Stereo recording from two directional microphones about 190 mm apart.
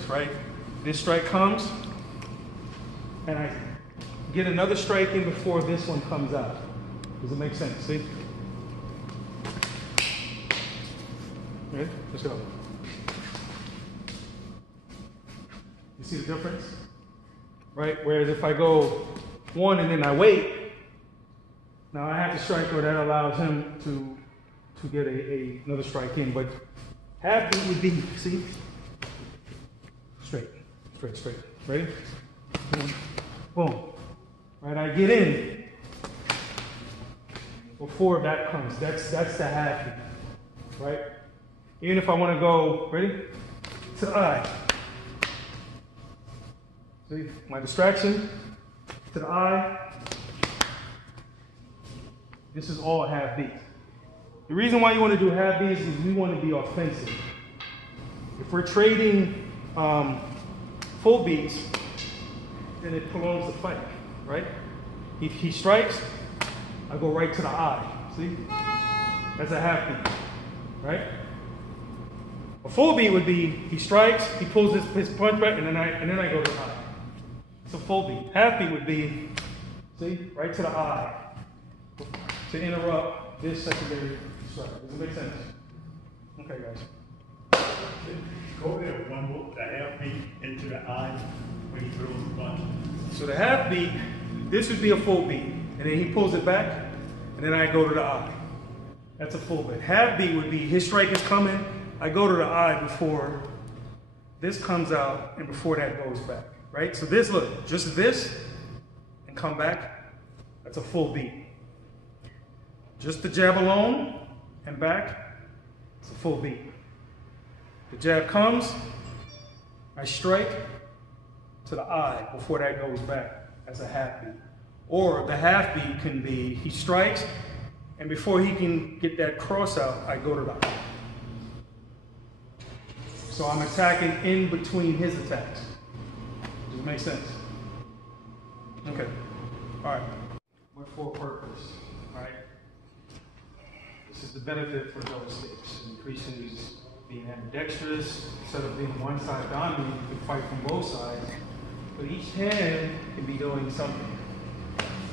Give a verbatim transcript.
right? This strike comes, and I get another strike in before this one comes out. Does it make sense? See? Ready? Let's go. You see the difference? Right? Whereas if I go one and then I wait, now I have the striker that allows him to to get a, a another strike in. But half beat would be, see? Straight, straight, straight. Ready? Boom, boom. Right? I get in before that comes. That's that's the half beat. Right? Even if I want to go, ready? To I. See, my distraction to the eye. This is all half beat. The reason why you want to do half beats is we want to be offensive. If we're trading um, full beats, then it prolongs the fight, right? If he strikes, I go right to the eye. See? That's a half beat, right? A full beat would be he strikes, he pulls his, his punch back, and then I and then I go to the eye. It's a full beat. Half beat would be, see, right to the eye to interrupt this secondary strike. Does it make sense? Okay, guys. Go there, one more, the half beat into the eye when he throws the punch. So the half beat, this would be a full beat, and then he pulls it back, and then I go to the eye. That's a full beat. Half beat would be his strike is coming, I go to the eye before this comes out and before that goes back. Right? So this, look, just this and come back, that's a full beat. Just the jab alone and back, it's a full beat. The jab comes, I strike to the eye before that goes back, that's a half beat. Or the half beat can be, he strikes, and before he can get that cross out, I go to the eye. So I'm attacking in between his attacks. Does it make sense? Okay. All right. But for a purpose, all right? This is the benefit for double sticks. Increasingly being ambidextrous, instead of being one side dominant, you can fight from both sides. But each hand can be doing something.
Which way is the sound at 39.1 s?
25° right (ahead or behind).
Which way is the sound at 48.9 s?
15° right (ahead or behind).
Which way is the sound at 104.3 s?
15° left (ahead or behind).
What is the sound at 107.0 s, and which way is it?
A man's voice, 15° left (ahead or behind).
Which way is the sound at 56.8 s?
15° right (ahead or behind).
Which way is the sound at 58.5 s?
20° right (ahead or behind).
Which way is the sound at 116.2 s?
20° left (ahead or behind).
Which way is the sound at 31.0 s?
20° right (ahead or behind).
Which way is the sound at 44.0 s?
10° right (ahead or behind).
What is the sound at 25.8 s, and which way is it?
A man's voice, 15° right (ahead or behind).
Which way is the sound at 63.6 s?
5° right (ahead or behind).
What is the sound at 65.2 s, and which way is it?
A man's voice, 5° right (ahead or behind).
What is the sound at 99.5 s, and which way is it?
A man's voice, 20° left (ahead or behind).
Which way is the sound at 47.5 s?
15° right (ahead or behind).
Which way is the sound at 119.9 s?
20° left (ahead or behind).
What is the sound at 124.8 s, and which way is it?
A man's voice, 20° left (ahead or behind).